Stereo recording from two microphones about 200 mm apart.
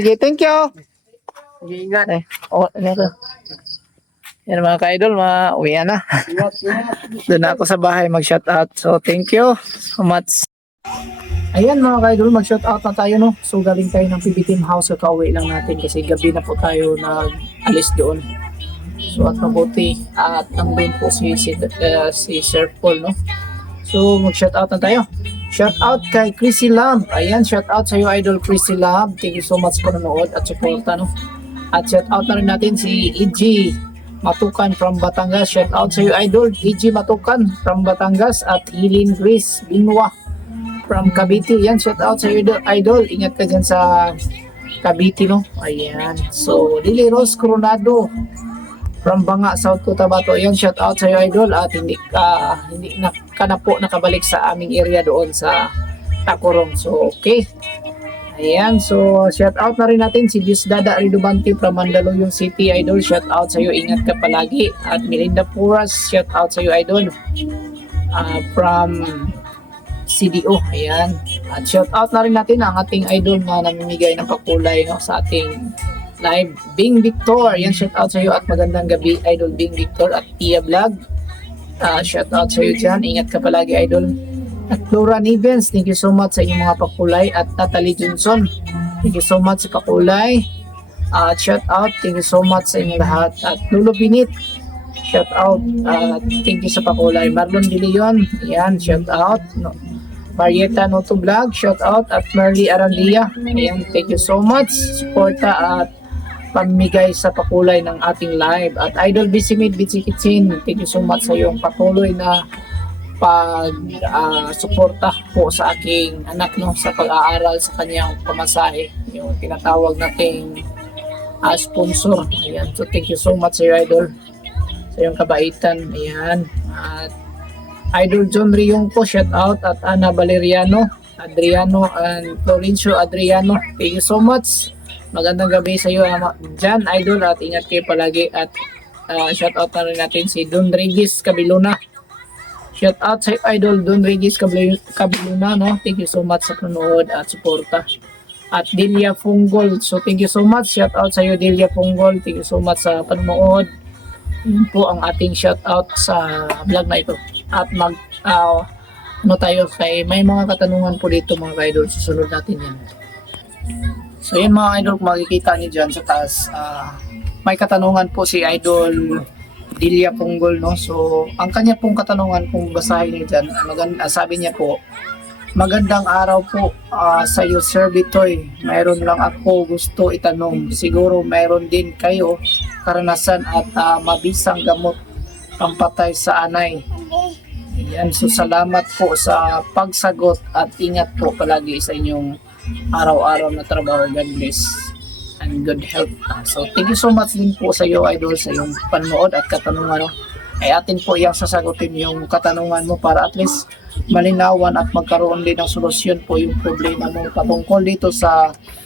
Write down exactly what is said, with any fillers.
Sige, thank you. Sige, ingat. Eh, oh, ano yan mga ka-idol, ma-uwian na. Doon ako sa bahay mag-shoutout. So, thank you so much. Ayan mga ka-idol, mag-shoutout na tayo, no? So, galing tayo ng P B Team House. So, kauwi lang natin kasi gabi na po tayo nag-alis doon. So, at mabuti. At nandun po si, si, uh, si Sir Paul, no? So, mag-shoutout na tayo. Shoutout kay Chrissy Love. Ayan, shoutout sa iyo, Idol Chrissy Love. Thank you so much for nanood at suporta, no? At shoutout na rin natin si E G Matukan from Batangas. Shout out sa iyo, Idol E G Matukan from Batangas at Hilin Grace Binwa from Cavite. Yan, shout out sa iyo, Idol. Ingat ka dyan sa Cavite, no? Ayan. So, Lily Rose Coronado from Banga, South Cotabato. Yan, shout out sa iyo, Idol. At hindi ka, hindi na, ka na po nakabalik sa aming area doon sa Tacorong. So, okay. Ayan, so shout out na rin natin si Diosdada Ridobante from Mandaluyong City, Idol. Shout out sa iyo, ingat ka palagi. At Melinda Puras, shout out sa iyo, Idol. Uh, from C D O, ayan. At shout out na rin natin ang ating idol na namimigay ng pakulay, no, sa ating live, Bing Victor. Ayan, shout out sa iyo at magandang gabi, Idol Bing Victor at Tia Vlog. Uh, shout out sa iyo dyan, ingat ka palagi, Idol. At Laura Nivens, thank you so much sa inyong mga pakulay. At Natalie Johnson, thank you so much sa pakulay. At uh, shout out, thank you so much sa inyong lahat. At Lolo Binit, shout out, uh, thank you sa pakulay. Marlon De Leon, ayan, shout out. No. Marieta Noto Vlog, shout out. At Merly Arandia, ayan, thank you so much. Suporta at pamigay sa pakulay ng ating live. At Idol Bisimid Bitsikitsin, thank you so much sa iyong patuloy na pag-suporta uh, po sa aking anak, no, sa pag-aaral sa kanyang pamasahe, yung tinatawag nating uh, sponsor. Ayan, so thank you so much sa iyo, Idol, sa iyong kabaitan. Ayan, at Idol John Riong po, shout out. At Ana Valeriano, Adriano and Florencio Adriano, thank you so much. Magandang gabi sa iyo dyan, Idol, at ingat kayo palagi. At uh, shout out na rin natin si Don Regis Cabiluna. Shout out sa Idol Don Regis Cabiluna, no? Thank you so much sa panonood at suporta. At Delia Funggol, so thank you so much. Shout out sa iyo, Delia Funggol. Thank you so much sa panonood. Yun po ang ating shout out sa vlog na ito. At mag uh, ano tayo kay may mga katanungan po dito, mga Idol. Susunod natin yan. So yun, mga Idol, kung makikita niyo dyan sa taas, uh, may katanungan po si Idol Delia Funggol, no? So, ang kanya pong katanungan, kung basahin niyo dyan, maganda, sabi niya po, magandang araw po uh, sa iyo, Sir Bitoy. Mayroon lang ako gusto itanong. Siguro mayroon din kayo karanasan at uh, mabisang gamot pampatay sa anay. Yan, so salamat po sa pagsagot at ingat po palagi sa inyong araw-araw na trabaho. God bless and good health. So thank you so much din po sa iyo, Idol, sa iyong panonood at katanungan, no? Ay atin po iyang sasagutin yung katanungan mo para at least malinawan at magkaroon din ng solusyon po yung problema mo patungkol dito sa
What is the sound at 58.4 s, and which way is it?
Speech, centre (ahead or behind).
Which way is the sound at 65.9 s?
25° right (ahead or behind).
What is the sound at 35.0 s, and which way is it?
Speech, 5° right (ahead or behind).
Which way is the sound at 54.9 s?
5° right (ahead or behind).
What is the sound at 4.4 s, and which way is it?
Speech, 5° right (ahead or behind).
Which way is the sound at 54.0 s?
5° right (ahead or behind).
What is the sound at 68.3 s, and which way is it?
Speech, centre (ahead or behind).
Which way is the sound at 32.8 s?
25° right (ahead or behind).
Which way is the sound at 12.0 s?
5° right (ahead or behind).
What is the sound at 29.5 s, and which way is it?
Speech, 50° right (ahead or behind).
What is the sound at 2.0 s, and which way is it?
Speech, centre (ahead or behind).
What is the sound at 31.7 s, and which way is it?
Speech, 5° right (ahead or behind).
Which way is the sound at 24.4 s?
5° right (ahead or behind).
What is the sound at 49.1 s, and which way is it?
Speech, centre (ahead or behind).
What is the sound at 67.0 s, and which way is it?
Speech, 50° right (ahead or behind).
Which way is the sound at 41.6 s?
5° right (ahead or behind).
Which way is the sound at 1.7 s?
20° right (ahead or behind).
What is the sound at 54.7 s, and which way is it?
Speech, 30° right (ahead or behind).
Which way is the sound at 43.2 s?
5° right (ahead or behind).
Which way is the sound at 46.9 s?
5° right (ahead or behind).